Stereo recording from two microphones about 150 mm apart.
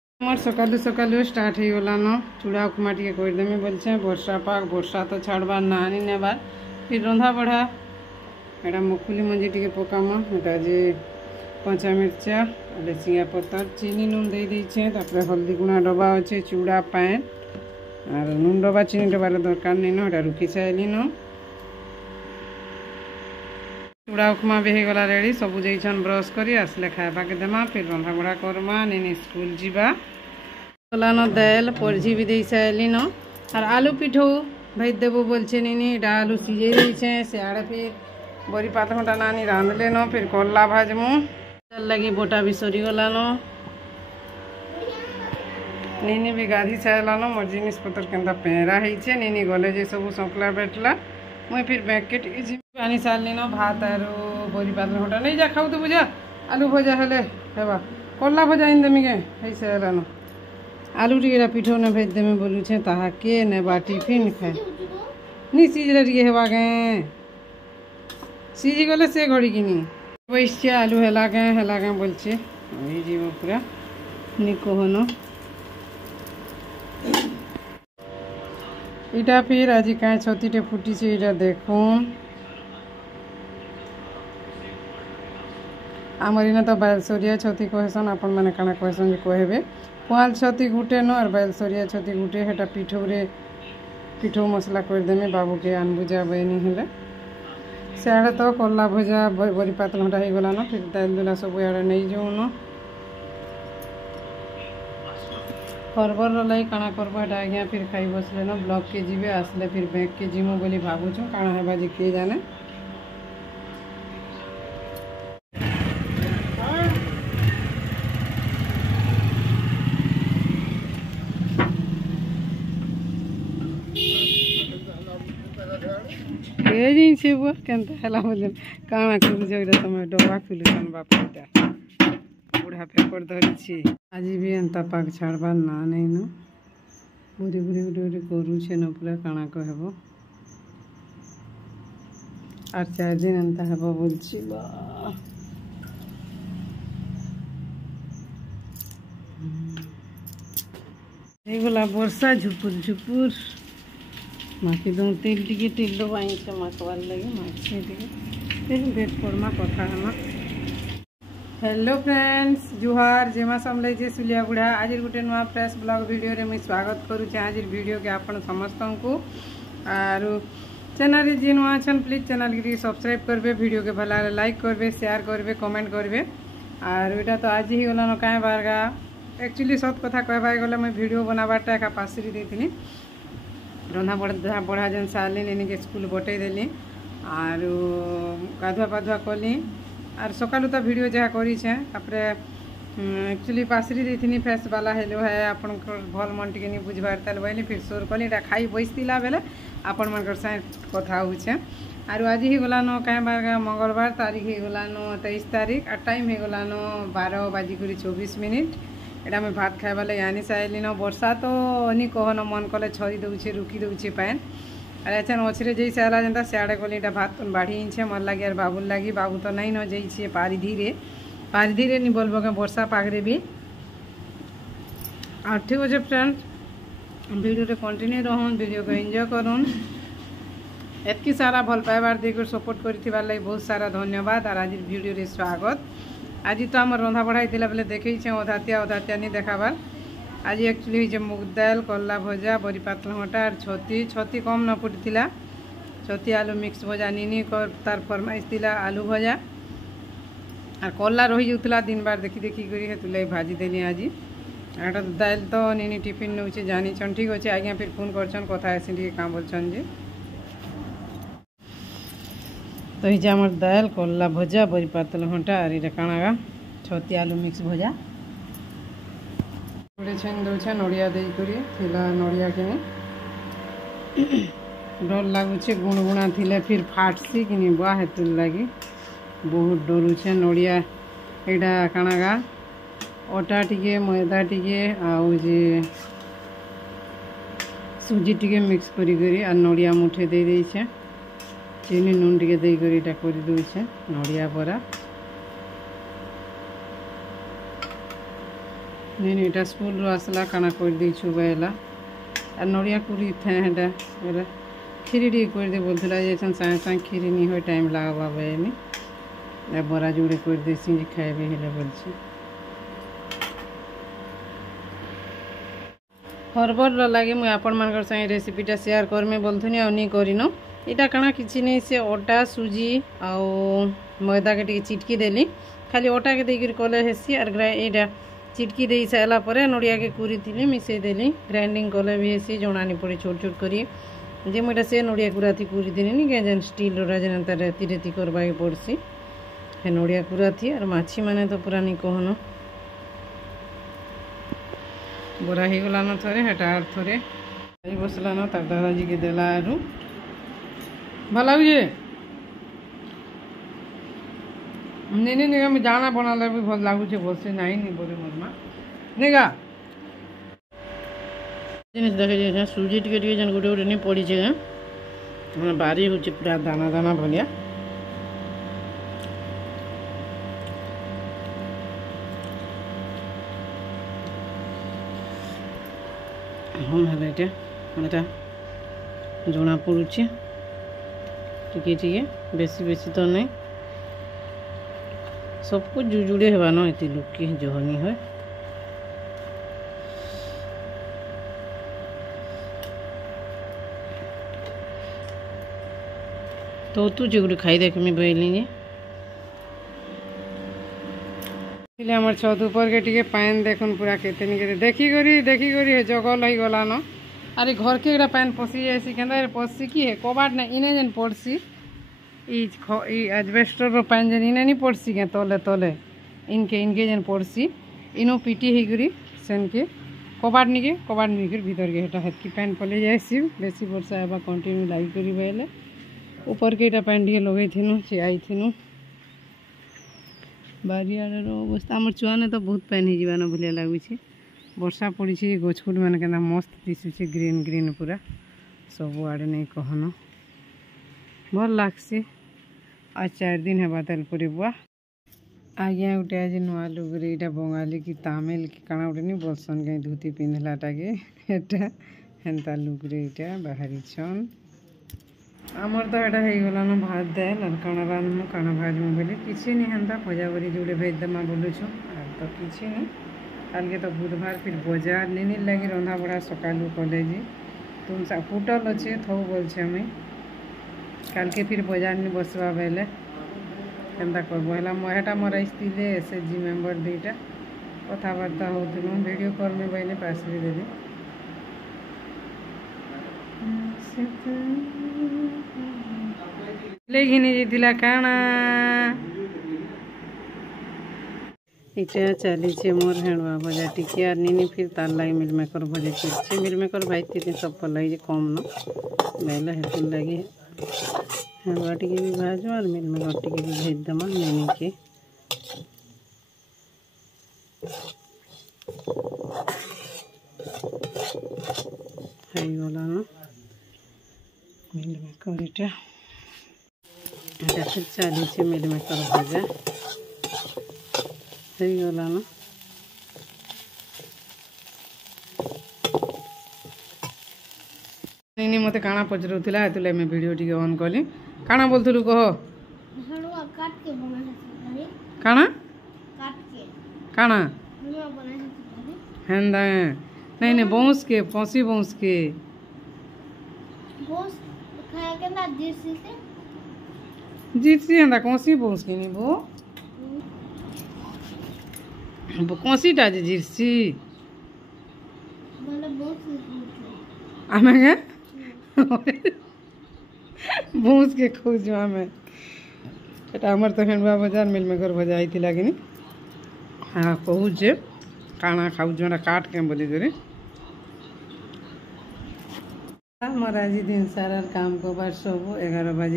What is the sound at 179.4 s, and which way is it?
A man's voice, 5° left (ahead or behind).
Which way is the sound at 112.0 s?
15° right (ahead or behind).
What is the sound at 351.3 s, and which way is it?
Speech, centre (ahead or behind).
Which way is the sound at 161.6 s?
15° left (ahead or behind).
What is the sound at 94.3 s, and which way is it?
A woman's voice, 5° right (ahead or behind).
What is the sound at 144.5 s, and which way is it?
Speech, 40° left (ahead or behind).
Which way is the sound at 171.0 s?
15° left (ahead or behind).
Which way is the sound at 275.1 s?
10° left (ahead or behind).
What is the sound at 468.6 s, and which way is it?
Speech, 10° left (ahead or behind).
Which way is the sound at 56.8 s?
10° right (ahead or behind).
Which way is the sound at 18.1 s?
15° left (ahead or behind).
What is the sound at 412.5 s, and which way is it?
Speech, 10° left (ahead or behind).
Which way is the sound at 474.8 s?
5° left (ahead or behind).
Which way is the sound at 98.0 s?
15° right (ahead or behind).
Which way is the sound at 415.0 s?
5° left (ahead or behind).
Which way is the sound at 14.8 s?
30° right (ahead or behind).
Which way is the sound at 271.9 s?
20° right (ahead or behind).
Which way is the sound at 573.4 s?
15° left (ahead or behind).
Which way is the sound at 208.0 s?
5° left (ahead or behind).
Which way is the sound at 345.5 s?
10° right (ahead or behind).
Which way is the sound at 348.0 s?
5° left (ahead or behind).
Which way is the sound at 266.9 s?
20° right (ahead or behind).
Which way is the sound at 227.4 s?
10° left (ahead or behind).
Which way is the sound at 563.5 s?
Centre (ahead or behind).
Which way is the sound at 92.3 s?
5° right (ahead or behind).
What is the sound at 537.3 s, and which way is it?
Speech, centre (ahead or behind).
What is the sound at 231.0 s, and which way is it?
Speech, 5° left (ahead or behind).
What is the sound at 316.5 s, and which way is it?
Speech, 5° right (ahead or behind).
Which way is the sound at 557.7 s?
Centre (ahead or behind).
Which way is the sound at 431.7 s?
55° left (ahead or behind).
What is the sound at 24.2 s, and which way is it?
Speech, 5° right (ahead or behind).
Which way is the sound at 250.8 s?
Centre (ahead or behind).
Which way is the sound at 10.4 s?
20° right (ahead or behind).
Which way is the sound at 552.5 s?
Centre (ahead or behind).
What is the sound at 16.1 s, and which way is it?
Speech, 15° right (ahead or behind).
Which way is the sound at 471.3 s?
5° left (ahead or behind).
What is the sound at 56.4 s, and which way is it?
A man's voice, 25° right (ahead or behind).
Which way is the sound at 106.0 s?
5° right (ahead or behind).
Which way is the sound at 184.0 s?
10° left (ahead or behind).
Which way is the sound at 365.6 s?
5° left (ahead or behind).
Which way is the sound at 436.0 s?
15° left (ahead or behind).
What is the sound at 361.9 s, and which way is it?
Speech, 5° left (ahead or behind).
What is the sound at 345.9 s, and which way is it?
Speech, 10° right (ahead or behind).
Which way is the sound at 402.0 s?
10° left (ahead or behind).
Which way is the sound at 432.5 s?
25° left (ahead or behind).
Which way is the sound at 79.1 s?
10° right (ahead or behind).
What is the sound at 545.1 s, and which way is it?
Child singing, 5° left (ahead or behind).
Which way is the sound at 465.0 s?
5° left (ahead or behind).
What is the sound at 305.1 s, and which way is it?
Speech, 5° left (ahead or behind).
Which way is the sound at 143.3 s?
20° left (ahead or behind).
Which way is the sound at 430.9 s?
45° left (ahead or behind).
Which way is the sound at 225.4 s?
10° left (ahead or behind).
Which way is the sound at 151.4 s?
15° left (ahead or behind).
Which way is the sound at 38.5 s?
Centre (ahead or behind).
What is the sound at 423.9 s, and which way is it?
Speech, 40° left (ahead or behind).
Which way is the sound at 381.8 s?
Centre (ahead or behind).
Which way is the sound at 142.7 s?
10° left (ahead or behind).